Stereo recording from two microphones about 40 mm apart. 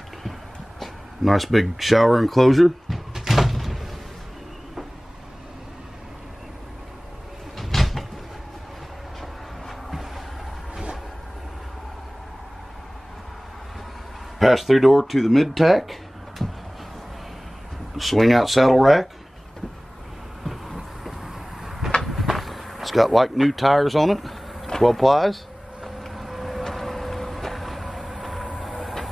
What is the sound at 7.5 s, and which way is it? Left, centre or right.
Cupboard open or close, centre.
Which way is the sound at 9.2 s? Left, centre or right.
Centre.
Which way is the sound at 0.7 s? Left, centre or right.
Centre.